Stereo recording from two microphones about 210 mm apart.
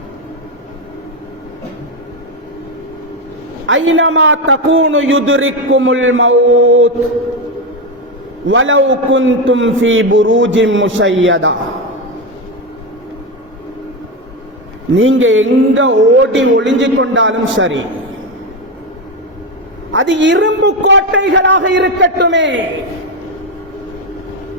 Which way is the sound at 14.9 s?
70° right (ahead or behind).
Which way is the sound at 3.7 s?
65° right (ahead or behind).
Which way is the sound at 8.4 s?
65° right (ahead or behind).